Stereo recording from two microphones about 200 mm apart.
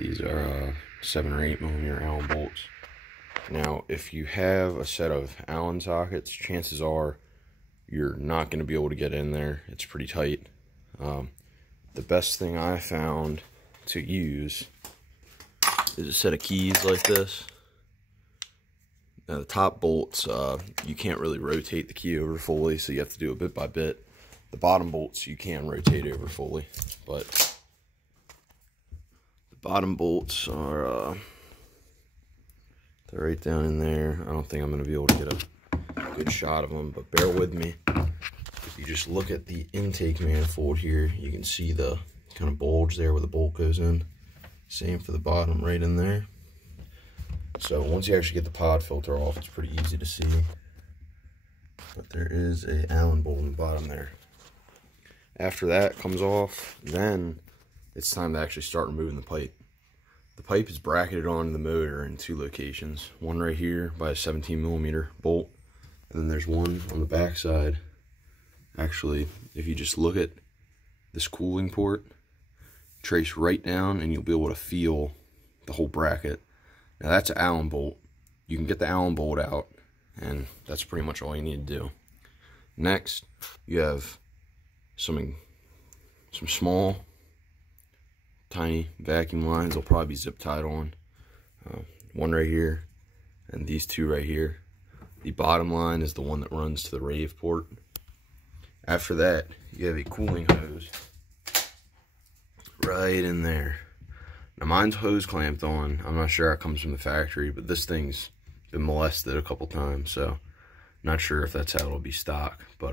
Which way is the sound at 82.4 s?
5° left (ahead or behind).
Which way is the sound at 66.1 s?
15° right (ahead or behind).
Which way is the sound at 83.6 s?
5° left (ahead or behind).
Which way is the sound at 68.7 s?
15° right (ahead or behind).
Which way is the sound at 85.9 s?
5° right (ahead or behind).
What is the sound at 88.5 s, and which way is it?
Speech, 5° right (ahead or behind).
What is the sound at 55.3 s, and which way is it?
Speech, 5° right (ahead or behind).